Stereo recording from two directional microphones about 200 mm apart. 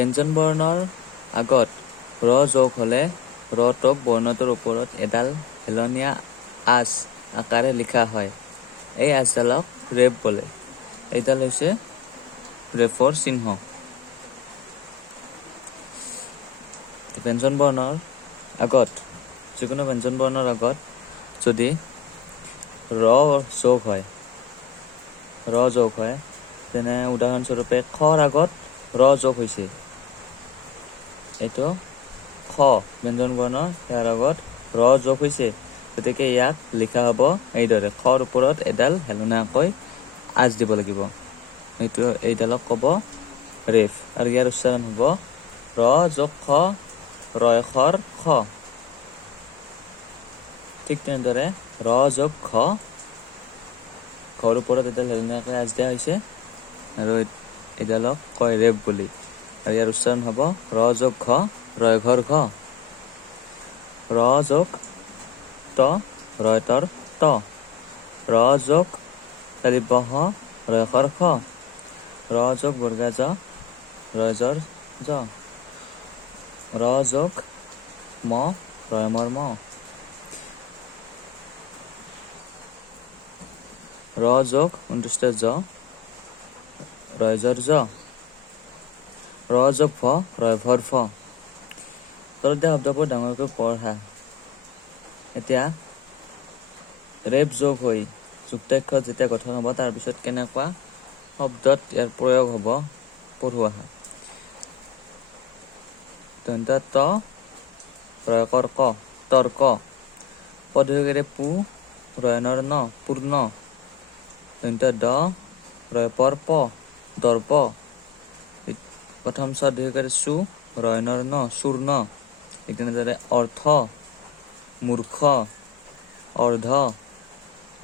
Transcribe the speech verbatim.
ব্যঞ্জন বৰ্ণৰ আগত ৰ যোগ হ'লে ৰটোক বৰ্ণটোৰ ওপৰত এডাল হেলনীয়া আঁচ আকাৰে লিখা হয়। এই আঁচডালক ৰেফ বোলে। এইডাল হৈছে ৰেফৰ চিহ্ন। ব্যঞ্জন বৰ্ণৰ আগত যিকোনো ব্যঞ্জন বৰ্ণৰ আগত যদি ৰ যোগ হয় ৰ যোগ হয় যেনে উদাহৰণস্বৰূপে খৰ আগত ৰ যোগ হৈছে, এইটো খ ব্যঞ্জন বৰ্ণ, ইয়াৰ আগত ৰ যোগ হৈছে, গতিকে ইয়াক লিখা হ'ব এইদৰে। খৰ ওপৰত এডাল হেলনীয়াকৈ আঁচ দিব লাগিব, এইটো এইডালক ক'ব ৰেফ। আৰু ইয়াৰ উচ্চাৰণ হ'ব ৰ যোগ খ ৰয় খৰ খ। ঠিক তেনেদৰে ৰ যোগ খ, ঘৰ ওপৰত এডাল হেলনীয়াকৈ আঁচ দিয়া হৈছে আৰু এইডালক কয় ৰেফ বুলি। আৰু ইয়াৰ উচ্চাৰণ হ'ব ৰ যোগ খ ৰয় ঘৰ ঘ। ৰ যোগ ত ৰয় তৰ ত। ৰ যোগ তালিব হ ৰয় খৰ খ। ৰ যোগ বৰ্গা জ ৰয় জৰ জ। ৰ যোগ ম ৰয় মৰ ম। ৰ যোগ ঊনত্ৰিশটা জ ৰয় জৰ জ। ৰ যোগ ভ ৰয় ভৰ ভ। তলত দিয়া শব্দবোৰ ডাঙৰকৈ পঢ়া। এতিয়া ৰেফ যোগ হৈ যুক্তাক্ষৰ যেতিয়া গঠন হ'ব তাৰপিছত কেনেকুৱা শব্দত ইয়াৰ প্ৰয়োগ হ'ব পঢ়োৱা হয়। দন্ত ত ৰয়কৰ ক তৰ্ক। পদযোগেৰে পু ৰয়নৰ ন পূৰ্ণ। দন্ত দ ৰয়পৰ প দৰ্প। প্ৰথম স্বদযোগেৰে চু ৰয়নৰ ন চূৰ্ণ। ঠিক তেনেদৰে অৰ্থ মূৰ্খ অৰ্ধ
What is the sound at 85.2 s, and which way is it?
Speech, 45° left (ahead or behind).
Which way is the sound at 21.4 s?
45° left (ahead or behind).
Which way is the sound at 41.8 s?
45° left (ahead or behind).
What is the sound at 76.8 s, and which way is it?
Speech, 35° left (ahead or behind).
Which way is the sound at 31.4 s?
30° left (ahead or behind).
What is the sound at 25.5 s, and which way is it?
Speech, 30° left (ahead or behind).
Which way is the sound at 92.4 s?
40° left (ahead or behind).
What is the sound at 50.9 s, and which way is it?
Speech, 35° left (ahead or behind).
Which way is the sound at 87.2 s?
40° left (ahead or behind).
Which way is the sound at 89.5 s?
40° left (ahead or behind).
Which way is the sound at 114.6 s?
50° left (ahead or behind).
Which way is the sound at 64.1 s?
40° left (ahead or behind).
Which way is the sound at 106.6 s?
45° left (ahead or behind).